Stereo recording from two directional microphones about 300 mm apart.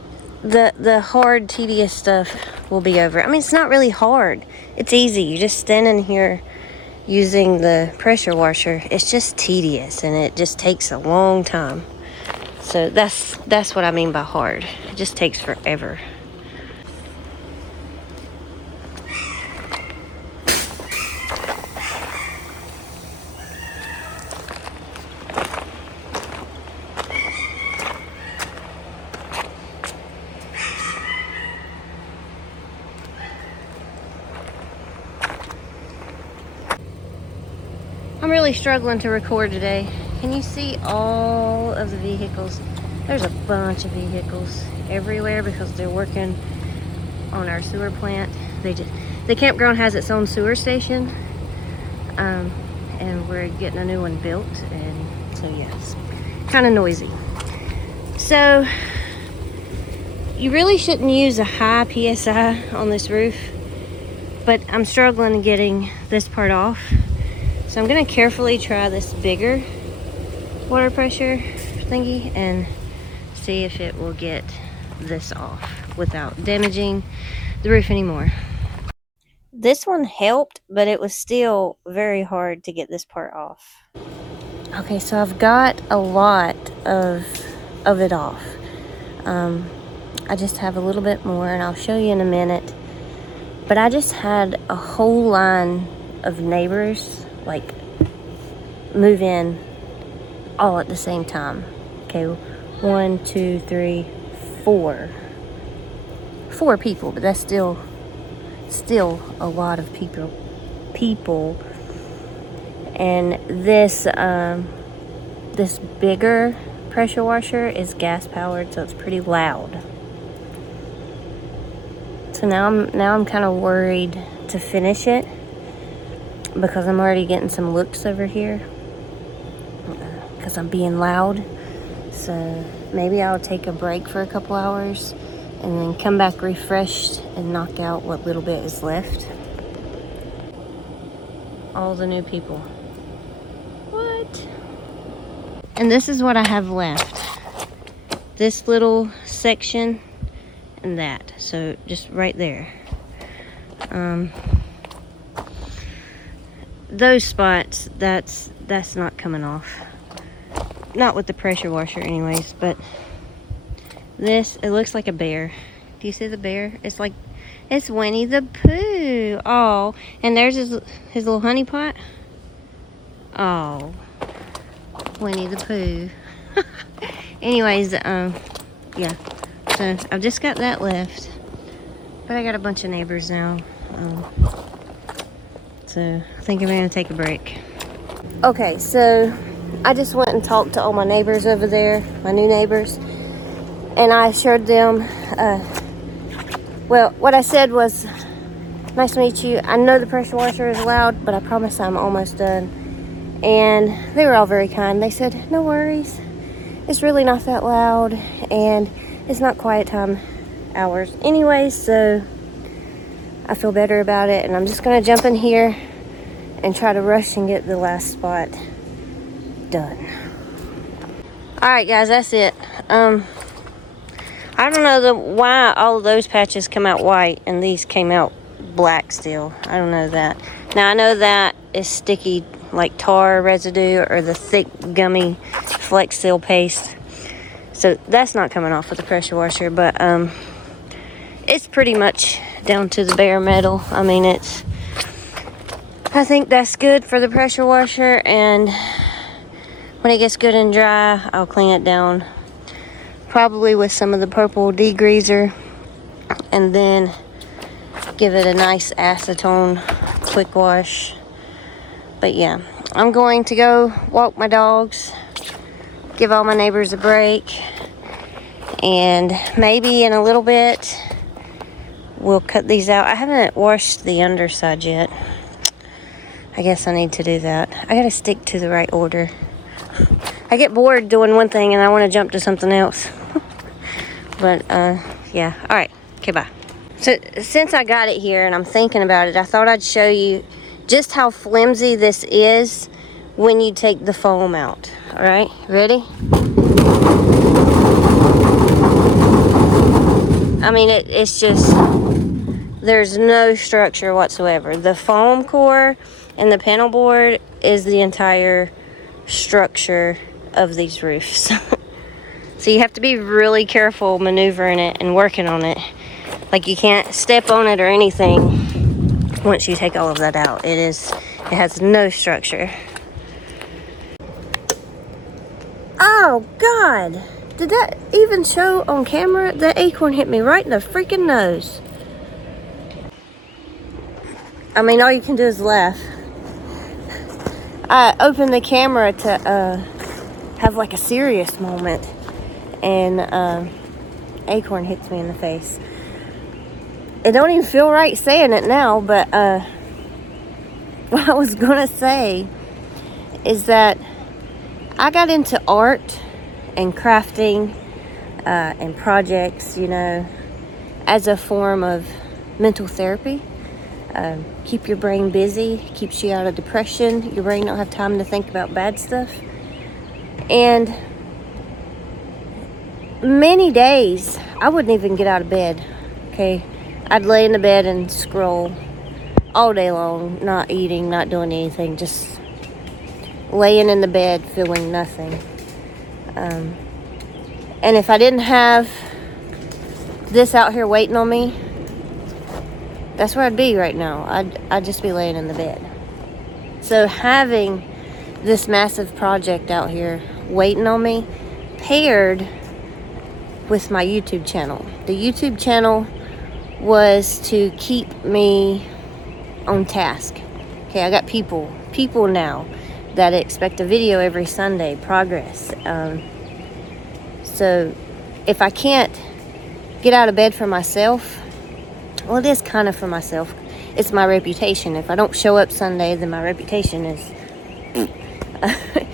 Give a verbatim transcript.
the the hard, tedious stuff will be over. I mean, it's not really hard. It's easy. You're just standing here using the pressure washer. It's just tedious, and it just takes a long time. So that's that's what I mean by hard. It just takes forever. I'm really struggling to record today. Can you see all of the vehicles? There's a bunch of vehicles everywhere because they're working on our sewer plant. They just, the campground has its own sewer station, um, and we're getting a new one built, and so yeah, it's kind of noisy. So you really shouldn't use a high P S I on this roof, but I'm struggling getting this part off. So I'm gonna carefully try this bigger water pressure thingy and see if it will get this off without damaging the roof anymore. This one helped, but it was still very hard to get this part off. Okay, so I've got a lot of, of it off. Um, I just have a little bit more, and I'll show you in a minute. But I just had a whole line of neighbors like move in all at the same time. Okay, one, two, three, four. Four people, but that's still still a lot of people people. And this um this bigger pressure washer is gas powered, so it's pretty loud. So now I'm now I'm kind of worried to finish it, because I'm already getting some looks over here because I'm being loud. So maybe I'll take a break for a couple hours and then come back refreshed and knock out what little bit is left. All the new people. What? And this is what I have left. This little section and that. So just right there. Um... Those spots, that's that's not coming off. Not with the pressure washer anyways, but this, it looks like a bear. Do you see the bear? It's like, it's Winnie the Pooh. Oh, and there's his, his little honey pot. Oh, Winnie the Pooh. Anyways, um, yeah. So I've just got that left. But I got a bunch of neighbors now. Um, So I think I'm going to take a break. Okay, so I just went and talked to all my neighbors over there, my new neighbors, and I assured them, uh, well, what I said was, nice to meet you. I know the pressure washer is loud, but I promise I'm almost done. And they were all very kind. They said, no worries. It's really not that loud, and it's not quiet time hours anyway, so I feel better about it, and I'm just gonna jump in here and try to rush and get the last spot done. All right, guys, that's it. Um, I don't know the, why all of those patches come out white and these came out black still. I don't know that. Now I know that is sticky like tar residue or the thick gummy Flex Seal paste. So that's not coming off with the pressure washer, but um, it's pretty much down to the bare metal. I mean, it's, I think that's good for the pressure washer, and when it gets good and dry, I'll clean it down. Probably with some of the purple degreaser, and then give it a nice acetone quick wash. But yeah, I'm going to go walk my dogs, give all my neighbors a break, and maybe in a little bit we'll cut these out. I haven't washed the underside yet. I guess I need to do that. I gotta stick to the right order. I get bored doing one thing and I want to jump to something else. But uh yeah, all right, okay, bye. So since I got it here and I'm thinking about it, I thought I'd show you just how flimsy this is when you take the foam out. All right, ready? I mean, it, it's just, there's no structure whatsoever. The foam core and the panel board is the entire structure of these roofs. So you have to be really careful maneuvering it and working on it. Like, you can't step on it or anything once you take all of that out. It is, it has no structure. Oh God, did that even show on camera? That acorn hit me right in the freaking nose. I mean, all you can do is laugh. I opened the camera to uh, have like a serious moment, and uh, acorn hits me in the face. It don't even feel right saying it now, but uh, what I was gonna say is that I got into art and crafting uh, and projects, you know, as a form of mental therapy. Um, keep your brain busy, keeps you out of depression. Your brain don't have time to think about bad stuff. And many days, I wouldn't even get out of bed, okay? I'd lay in the bed and scroll all day long, not eating, not doing anything, just laying in the bed feeling nothing. Um, and if I didn't have this out here waiting on me, that's where I'd be right now. I'd, I'd just be laying in the bed. So having this massive project out here waiting on me, paired with my YouTube channel. The YouTube channel was to keep me on task. Okay, I got people, people now that expect a video every Sunday, progress. Um, so if I can't get out of bed for myself, well, it is kind of for myself. It's my reputation. If I don't show up Sunday, then my reputation is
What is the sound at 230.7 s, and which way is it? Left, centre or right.
A woman's voice, centre.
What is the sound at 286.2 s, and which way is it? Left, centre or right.
Speech, centre.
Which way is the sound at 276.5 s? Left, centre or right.
Centre.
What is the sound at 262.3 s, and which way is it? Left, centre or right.
Speech, centre.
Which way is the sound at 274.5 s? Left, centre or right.
Centre.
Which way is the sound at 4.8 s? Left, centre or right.
Centre.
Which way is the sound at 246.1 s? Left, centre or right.
Centre.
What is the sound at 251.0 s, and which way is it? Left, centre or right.
Speech, left.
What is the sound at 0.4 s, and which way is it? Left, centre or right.
Speech, centre.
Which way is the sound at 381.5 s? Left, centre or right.
Centre.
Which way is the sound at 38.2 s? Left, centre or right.
Centre.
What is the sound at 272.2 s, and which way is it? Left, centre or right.
Speech, centre.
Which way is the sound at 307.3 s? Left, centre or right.
Centre.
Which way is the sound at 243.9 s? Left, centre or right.
Centre.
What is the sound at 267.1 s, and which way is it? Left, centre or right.
Speech, centre.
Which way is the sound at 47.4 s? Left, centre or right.
Centre.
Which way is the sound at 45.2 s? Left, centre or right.
Centre.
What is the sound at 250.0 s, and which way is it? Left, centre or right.
Speech, centre.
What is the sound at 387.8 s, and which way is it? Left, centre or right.
Speech, centre.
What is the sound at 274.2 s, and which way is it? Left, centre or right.
Speech, left.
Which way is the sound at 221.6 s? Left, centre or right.
Centre.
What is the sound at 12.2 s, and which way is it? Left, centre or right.
A woman's voice, centre.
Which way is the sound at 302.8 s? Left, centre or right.
Centre.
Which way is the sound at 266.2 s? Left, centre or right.
Centre.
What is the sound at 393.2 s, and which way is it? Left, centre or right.
Speech, centre.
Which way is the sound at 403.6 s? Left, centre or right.
Centre.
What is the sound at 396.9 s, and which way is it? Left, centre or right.
Speech, centre.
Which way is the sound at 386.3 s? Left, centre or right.
Centre.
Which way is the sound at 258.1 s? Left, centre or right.
Centre.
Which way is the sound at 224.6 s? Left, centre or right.
Centre.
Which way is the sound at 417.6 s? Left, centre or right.
Centre.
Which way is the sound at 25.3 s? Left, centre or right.
Centre.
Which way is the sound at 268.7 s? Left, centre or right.
Centre.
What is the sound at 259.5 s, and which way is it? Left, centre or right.
Speech, left.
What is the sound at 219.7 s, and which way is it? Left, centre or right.
Speech, centre.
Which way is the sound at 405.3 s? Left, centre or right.
Centre.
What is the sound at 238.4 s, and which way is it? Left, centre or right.
Speech, centre.